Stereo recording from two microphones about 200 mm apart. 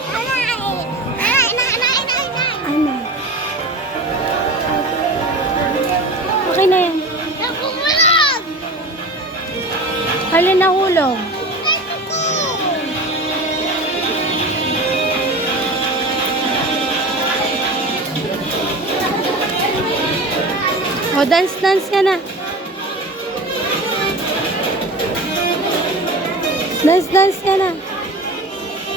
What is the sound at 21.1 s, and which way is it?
A woman's voice, centre (ahead or behind).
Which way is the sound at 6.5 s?
10° left (ahead or behind).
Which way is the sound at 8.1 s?
25° left (ahead or behind).